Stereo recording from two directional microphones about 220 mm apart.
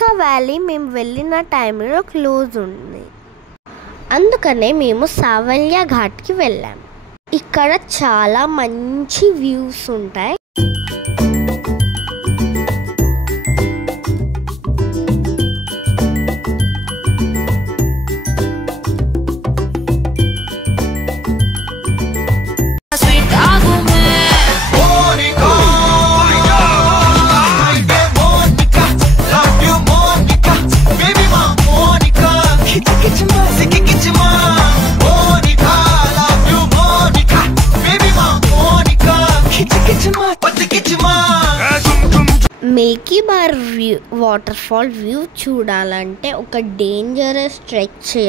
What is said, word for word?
Valley మేము వెళ్ళిన టైంలో క్లోజ్ ఉంది, అందుకనే మేము సావల్య ఘాట్కి వెళ్ళాం. ఇక్కడ చాలా మంచి వ్యూస్ ఉంటాయి. Milky bar view water fall view చూడాలంటే ఒక డేంజరస్ ట్రెక్ చేయాలి.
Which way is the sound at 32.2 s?
Centre (ahead or behind).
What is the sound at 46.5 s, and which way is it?
A woman's voice, 30° right (ahead or behind).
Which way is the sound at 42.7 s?
40° right (ahead or behind).